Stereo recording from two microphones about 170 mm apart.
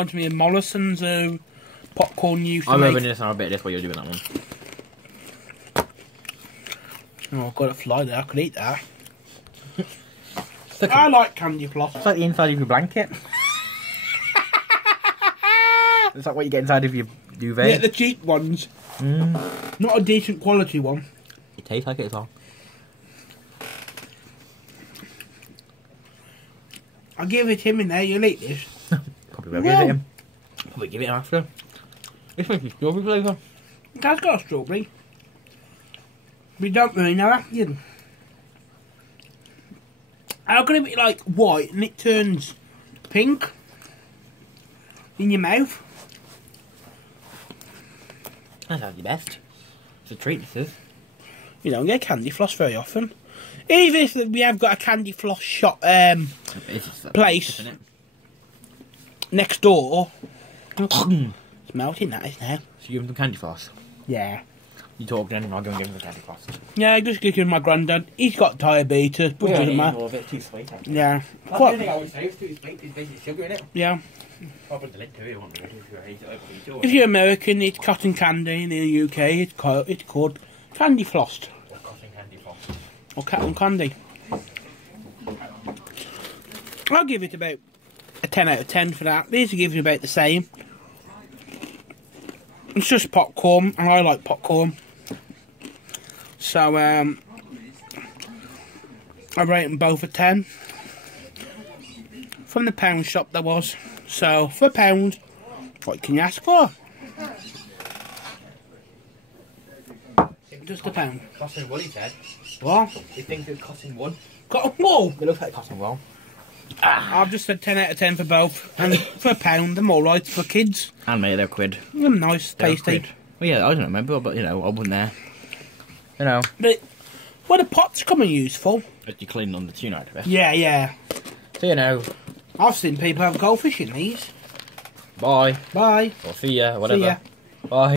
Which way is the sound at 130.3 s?
50° left (ahead or behind).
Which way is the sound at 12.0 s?
25° right (ahead or behind).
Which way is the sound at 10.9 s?
50° left (ahead or behind).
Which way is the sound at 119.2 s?
65° left (ahead or behind).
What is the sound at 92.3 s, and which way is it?
Speech, 45° left (ahead or behind).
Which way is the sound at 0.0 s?
60° left (ahead or behind).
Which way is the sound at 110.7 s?
55° left (ahead or behind).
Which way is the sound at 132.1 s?
50° left (ahead or behind).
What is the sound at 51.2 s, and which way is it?
Speech, 50° left (ahead or behind).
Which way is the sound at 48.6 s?
35° right (ahead or behind).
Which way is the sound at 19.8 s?
60° left (ahead or behind).